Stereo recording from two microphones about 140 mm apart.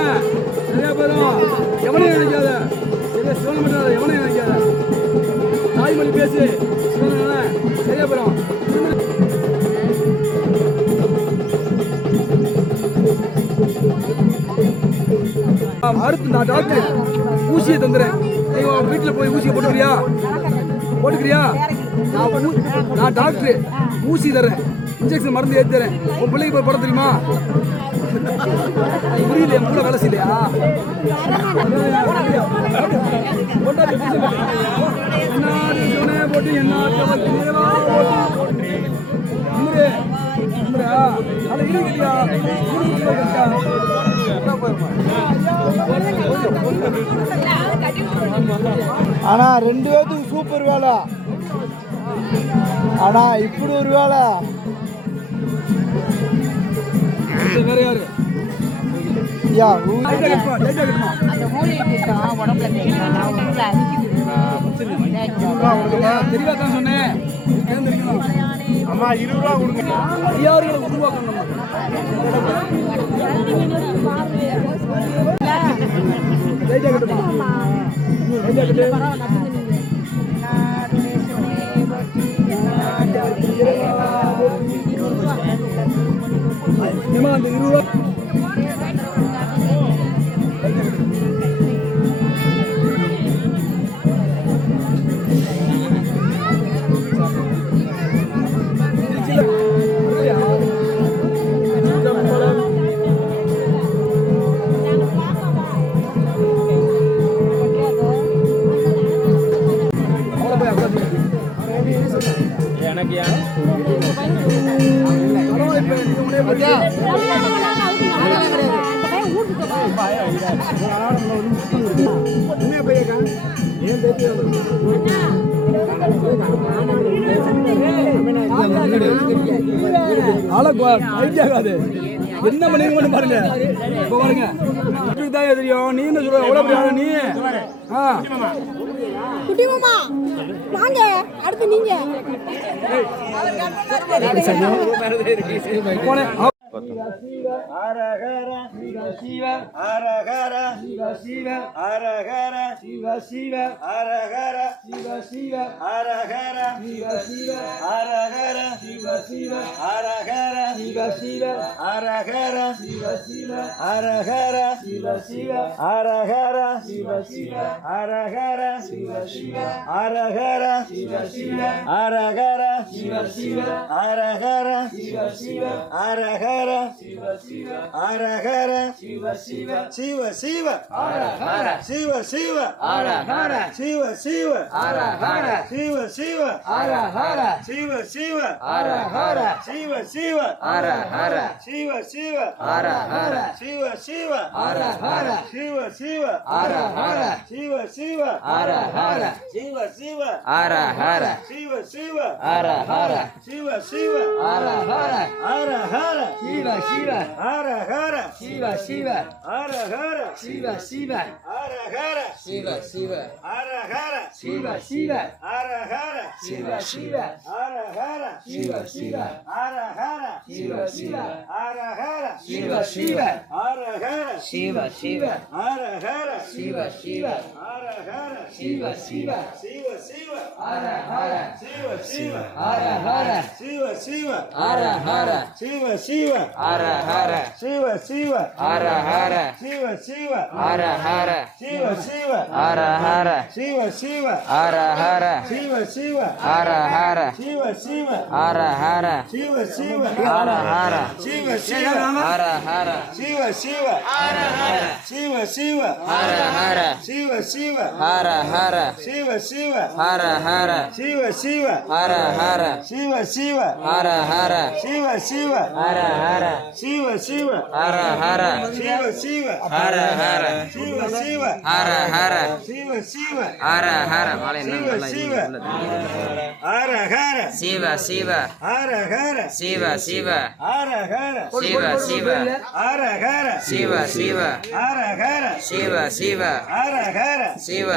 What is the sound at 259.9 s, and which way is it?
Speech, 10° right (ahead or behind).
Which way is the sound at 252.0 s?
Centre (ahead or behind).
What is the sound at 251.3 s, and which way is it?
Speech, 30° left (ahead or behind).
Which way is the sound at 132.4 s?
50° right (ahead or behind).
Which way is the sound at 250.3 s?
10° left (ahead or behind).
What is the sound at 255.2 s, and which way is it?
Speech, 30° left (ahead or behind).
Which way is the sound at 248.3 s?
5° right (ahead or behind).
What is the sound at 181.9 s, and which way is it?
Speech, 30° left (ahead or behind).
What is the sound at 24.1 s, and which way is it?
Speech, 25° left (ahead or behind).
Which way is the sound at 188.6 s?
10° right (ahead or behind).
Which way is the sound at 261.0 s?
35° left (ahead or behind).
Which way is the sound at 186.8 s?
Centre (ahead or behind).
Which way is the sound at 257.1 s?
35° left (ahead or behind).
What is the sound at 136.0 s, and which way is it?
Speech, 10° right (ahead or behind).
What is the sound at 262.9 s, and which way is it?
Speech, 35° left (ahead or behind).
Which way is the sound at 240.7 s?
10° right (ahead or behind).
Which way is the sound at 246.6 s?
10° left (ahead or behind).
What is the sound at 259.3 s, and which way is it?
Speech, 35° left (ahead or behind).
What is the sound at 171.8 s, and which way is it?
Speech, 40° left (ahead or behind).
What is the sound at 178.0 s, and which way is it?
Speech, 30° left (ahead or behind).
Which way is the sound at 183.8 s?
30° left (ahead or behind).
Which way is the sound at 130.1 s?
40° right (ahead or behind).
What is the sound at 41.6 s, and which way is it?
Speech, 15° right (ahead or behind).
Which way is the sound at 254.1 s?
10° right (ahead or behind).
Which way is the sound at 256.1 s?
10° right (ahead or behind).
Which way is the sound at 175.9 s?
30° left (ahead or behind).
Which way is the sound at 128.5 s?
55° right (ahead or behind).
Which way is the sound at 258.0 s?
15° right (ahead or behind).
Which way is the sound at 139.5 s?
30° right (ahead or behind).